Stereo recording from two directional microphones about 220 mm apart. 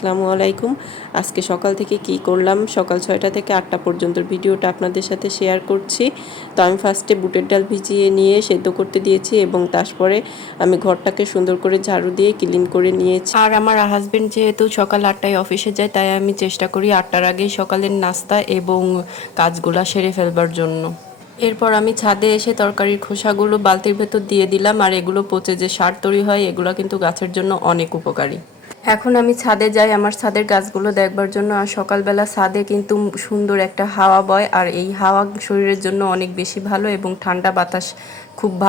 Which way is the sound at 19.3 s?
30° left (ahead or behind).